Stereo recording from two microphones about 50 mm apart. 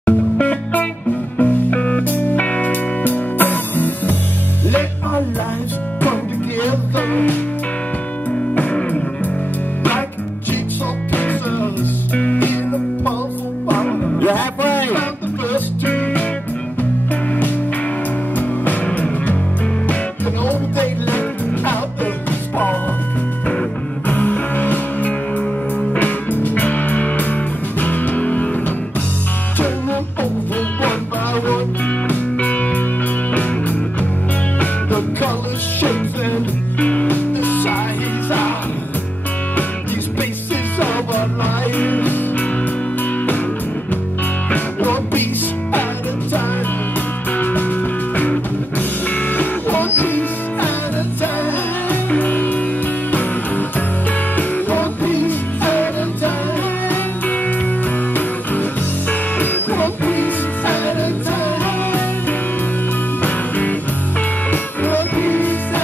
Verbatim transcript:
Let our lives come together like jigsaw pieces in a puzzle box. You're halfway. Found the first two. You know they left out the spark. Turn them over one by one. The colors, shapes, and the size are these pieces of our lives. One piece at a time. One piece at a time. One piece at a time. One piece at a time.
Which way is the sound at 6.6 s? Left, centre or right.
Left.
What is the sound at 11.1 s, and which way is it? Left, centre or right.
Music, left.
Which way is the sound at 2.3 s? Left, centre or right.
Left.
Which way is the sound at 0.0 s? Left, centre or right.
Left.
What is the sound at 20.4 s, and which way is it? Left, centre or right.
Music, left.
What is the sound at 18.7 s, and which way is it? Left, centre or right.
Music, left.